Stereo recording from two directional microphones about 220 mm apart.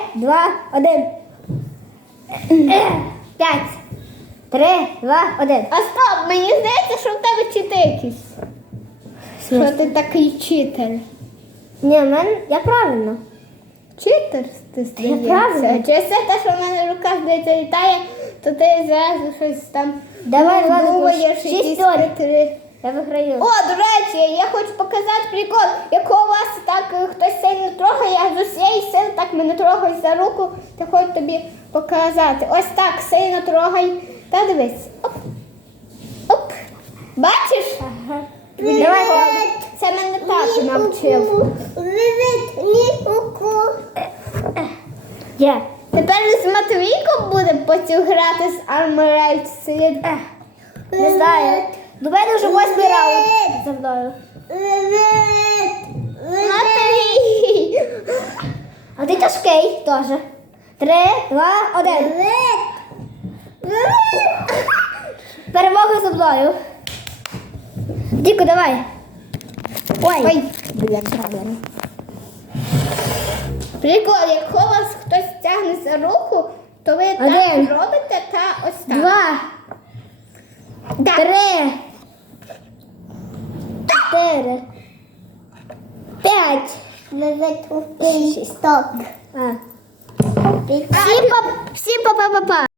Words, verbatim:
два, один. П'ять. Три, два, один. А стоп, мені здається, що в тебе чити якісь. Що ти такий читер? Ні, в мене, я правильно. Читер ти здається. Я правильно. Через це те, що в мене рука, здається, літає, то ти зразу щось там Давай, думаєш, якісь хитрі. Я виграю. О, до речі, я хочу показати прикол, якщо у вас так хтось сильно трогає, я з усієї сили так мене трогає за руку, то хочу тобі показати. Ось так сильно трогай. Та дивись. Оп. Оп. Бачиш? Ага. Давай, це мене тато навчив. Є. Тепер з Матвійком будемо потім грати з Арморельд слід. Не знаю. До мене вже восьмий раунд за мною. Матвій! А ти тяжкий теж. Три, два, один. Перемога за мною. Діко, давай. Ой. Ой. Прикол, якщо вас хтось тягне за руку, то ви Один. так робите та ось так. Два. Так. Три. Чотири. П'ять. Шість. Стоп. А. Всім па-па-па-па.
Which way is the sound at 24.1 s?
15° left (ahead or behind).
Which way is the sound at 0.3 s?
15° right (ahead or behind).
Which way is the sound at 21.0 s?
20° left (ahead or behind).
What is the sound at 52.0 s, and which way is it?
A child's voice, 10° right (ahead or behind).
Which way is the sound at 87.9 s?
20° left (ahead or behind).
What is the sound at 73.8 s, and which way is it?
A woman's voice, 55° left (ahead or behind).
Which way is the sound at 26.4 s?
15° left (ahead or behind).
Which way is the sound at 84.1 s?
20° left (ahead or behind).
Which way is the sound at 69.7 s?
45° left (ahead or behind).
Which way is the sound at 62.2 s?
40° right (ahead or behind).